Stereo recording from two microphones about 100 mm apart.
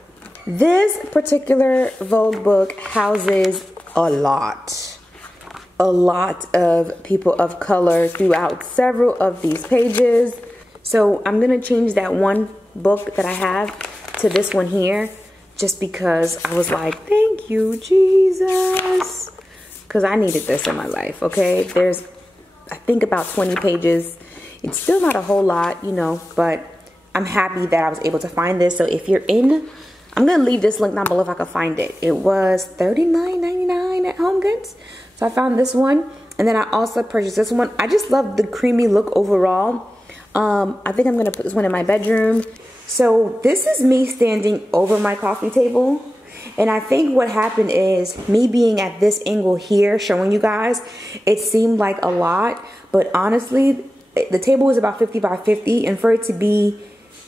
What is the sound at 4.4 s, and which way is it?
Speech, 35° right (ahead or behind).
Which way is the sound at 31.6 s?
25° right (ahead or behind).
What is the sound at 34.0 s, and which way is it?
Speech, 5° right (ahead or behind).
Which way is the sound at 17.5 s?
20° right (ahead or behind).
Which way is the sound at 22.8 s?
20° left (ahead or behind).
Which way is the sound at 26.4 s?
15° right (ahead or behind).